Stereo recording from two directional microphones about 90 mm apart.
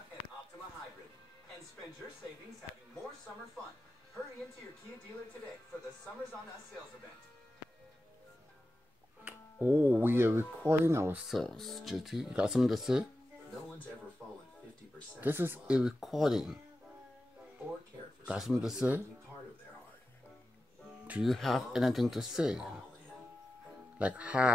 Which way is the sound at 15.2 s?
25° right (ahead or behind).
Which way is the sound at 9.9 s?
30° right (ahead or behind).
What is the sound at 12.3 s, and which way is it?
Speech, 5° right (ahead or behind).